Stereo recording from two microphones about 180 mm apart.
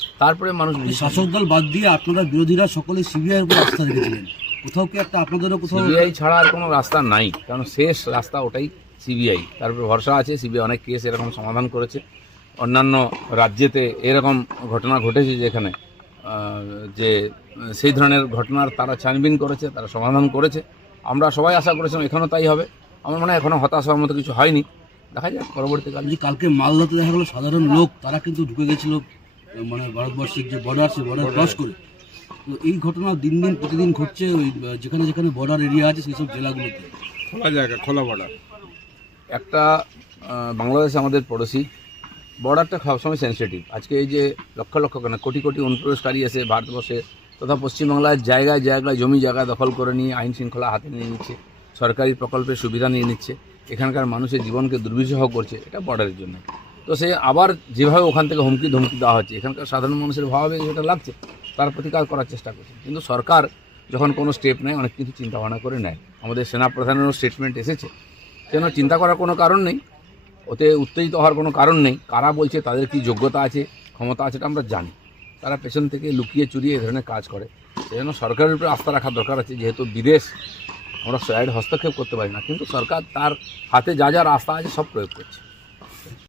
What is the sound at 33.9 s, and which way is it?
Speech, 60° left (ahead or behind).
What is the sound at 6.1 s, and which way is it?
A man's voice, 25° left (ahead or behind).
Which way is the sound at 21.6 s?
30° left (ahead or behind).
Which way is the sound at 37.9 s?
65° left (ahead or behind).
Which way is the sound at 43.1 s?
25° left (ahead or behind).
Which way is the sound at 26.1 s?
55° left (ahead or behind).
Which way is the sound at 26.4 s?
45° left (ahead or behind).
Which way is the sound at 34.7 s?
40° left (ahead or behind).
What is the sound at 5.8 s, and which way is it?
Speech, 35° left (ahead or behind).